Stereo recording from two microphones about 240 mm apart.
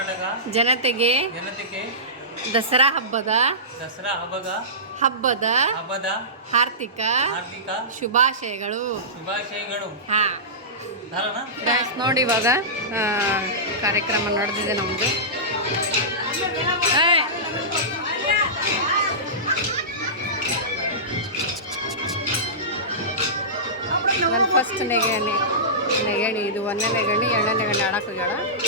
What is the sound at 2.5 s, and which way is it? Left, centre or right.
A woman's voice, right.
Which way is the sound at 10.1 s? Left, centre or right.
Right.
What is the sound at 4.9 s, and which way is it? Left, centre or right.
A woman's voice, right.